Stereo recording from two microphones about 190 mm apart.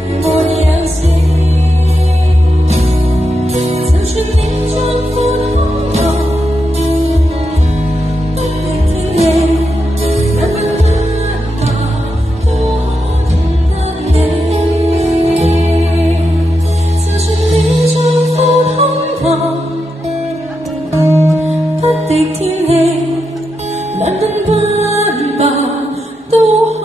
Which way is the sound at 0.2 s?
35° right (ahead or behind).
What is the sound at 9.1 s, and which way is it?
Music, 35° right (ahead or behind).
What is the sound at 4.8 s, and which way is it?
Music, 35° right (ahead or behind).